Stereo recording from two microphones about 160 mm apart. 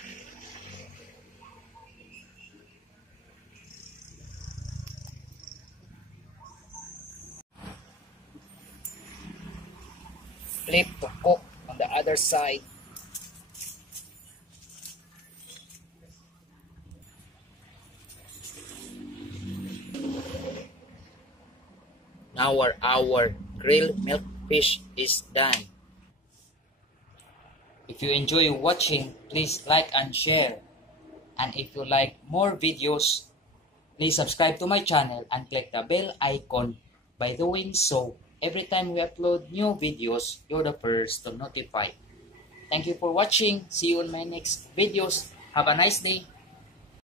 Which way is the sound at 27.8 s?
40° left (ahead or behind).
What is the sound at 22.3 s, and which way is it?
Speech, 30° left (ahead or behind).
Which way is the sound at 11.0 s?
40° left (ahead or behind).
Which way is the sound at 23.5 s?
35° left (ahead or behind).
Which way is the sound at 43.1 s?
40° left (ahead or behind).